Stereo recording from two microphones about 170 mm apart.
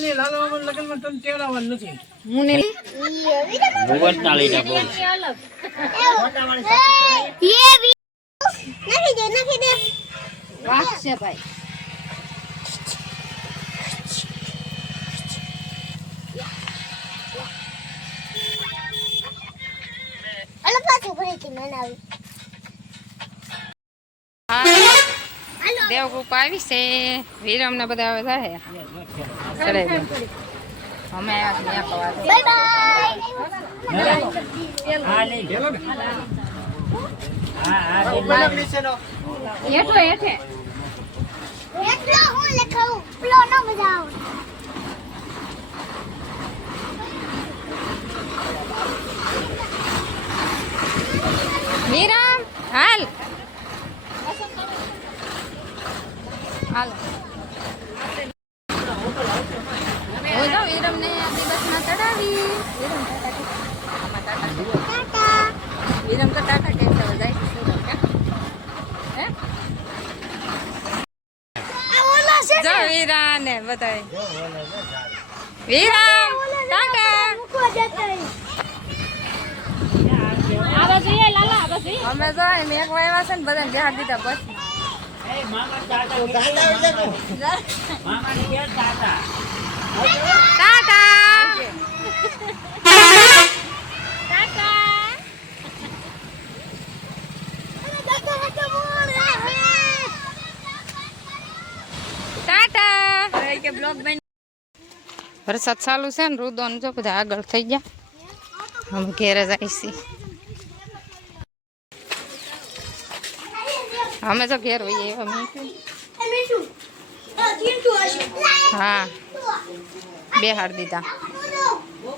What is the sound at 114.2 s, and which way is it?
Speech, 10° right (ahead or behind).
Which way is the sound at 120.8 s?
15° right (ahead or behind).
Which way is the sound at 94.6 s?
30° right (ahead or behind).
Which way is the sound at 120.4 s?
5° right (ahead or behind).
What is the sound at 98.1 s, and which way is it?
Vehicle, 20° right (ahead or behind).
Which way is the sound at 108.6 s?
10° right (ahead or behind).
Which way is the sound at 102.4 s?
10° left (ahead or behind).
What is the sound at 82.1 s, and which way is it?
Speech, 15° left (ahead or behind).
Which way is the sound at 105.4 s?
10° right (ahead or behind).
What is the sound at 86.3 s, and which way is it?
A woman's voice, 45° left (ahead or behind).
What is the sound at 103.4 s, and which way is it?
Speech, 80° right.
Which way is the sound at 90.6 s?
Centre (ahead or behind).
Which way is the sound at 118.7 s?
5° right (ahead or behind).